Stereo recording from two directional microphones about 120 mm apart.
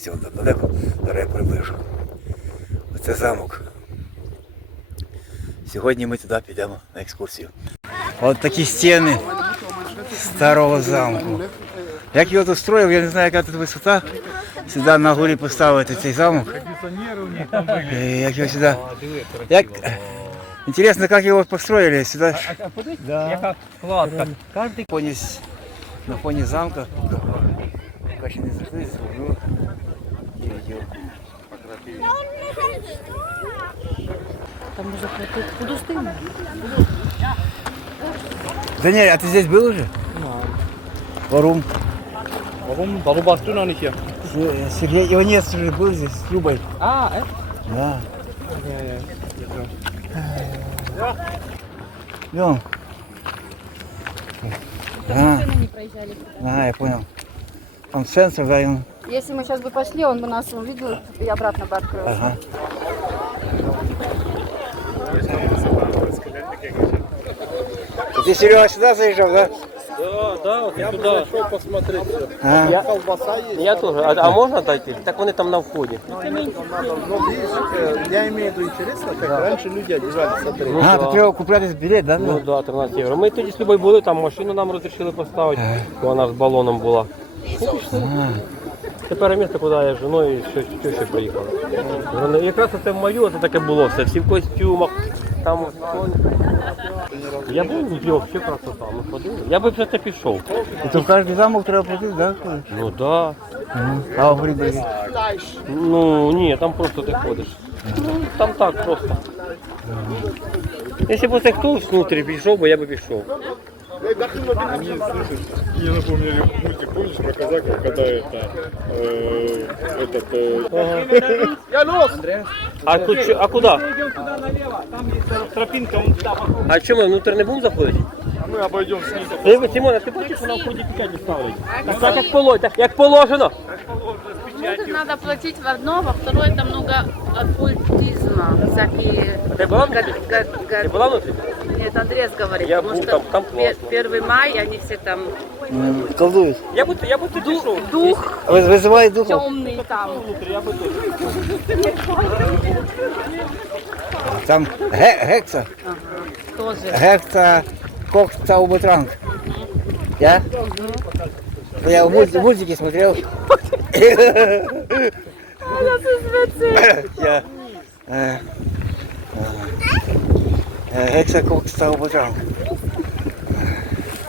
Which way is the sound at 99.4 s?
50° right (ahead or behind).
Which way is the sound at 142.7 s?
5° right (ahead or behind).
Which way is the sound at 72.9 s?
25° right (ahead or behind).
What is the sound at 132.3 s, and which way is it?
Speech, 20° right (ahead or behind).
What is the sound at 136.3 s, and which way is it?
Speech, 40° right (ahead or behind).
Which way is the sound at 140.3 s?
20° right (ahead or behind).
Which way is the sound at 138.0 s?
25° right (ahead or behind).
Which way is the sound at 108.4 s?
45° right (ahead or behind).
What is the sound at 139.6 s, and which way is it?
Speech, 10° right (ahead or behind).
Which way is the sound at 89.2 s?
50° right (ahead or behind).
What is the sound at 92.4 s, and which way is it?
Speech, 50° right (ahead or behind).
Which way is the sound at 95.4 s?
25° right (ahead or behind).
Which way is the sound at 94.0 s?
65° right (ahead or behind).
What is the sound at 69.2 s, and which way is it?
Speech, 90° right.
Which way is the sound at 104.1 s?
35° right (ahead or behind).